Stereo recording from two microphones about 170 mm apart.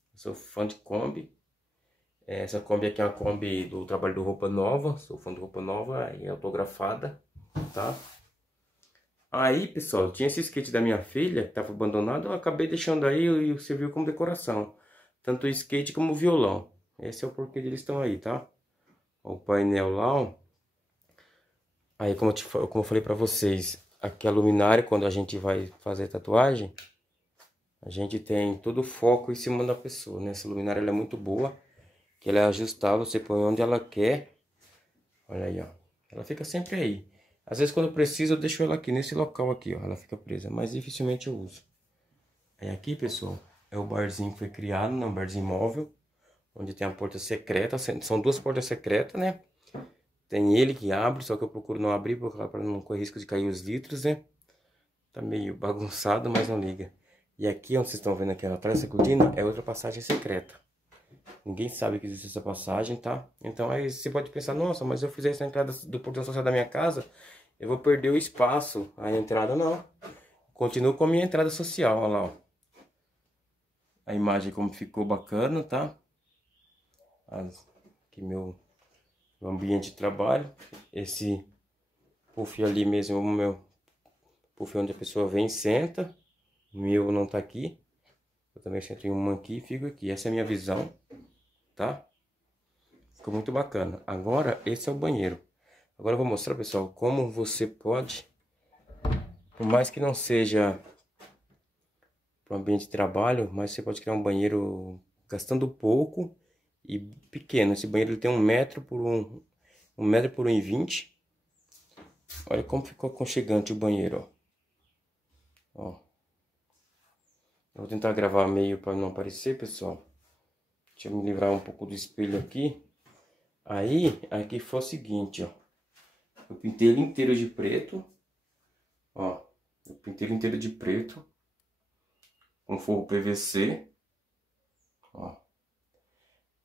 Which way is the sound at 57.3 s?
15° right (ahead or behind).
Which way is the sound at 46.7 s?
5° right (ahead or behind).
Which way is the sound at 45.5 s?
Centre (ahead or behind).